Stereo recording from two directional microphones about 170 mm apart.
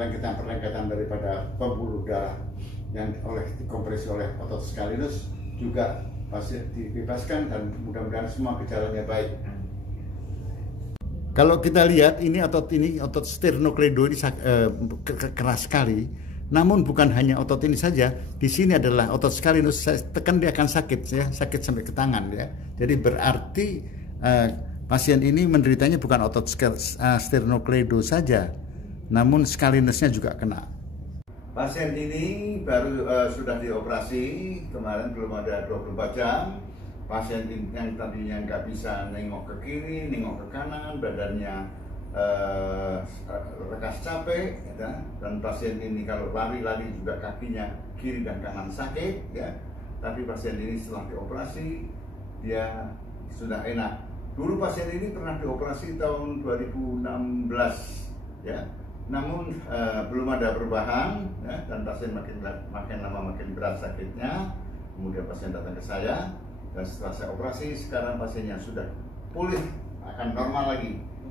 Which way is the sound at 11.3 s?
40° left (ahead or behind).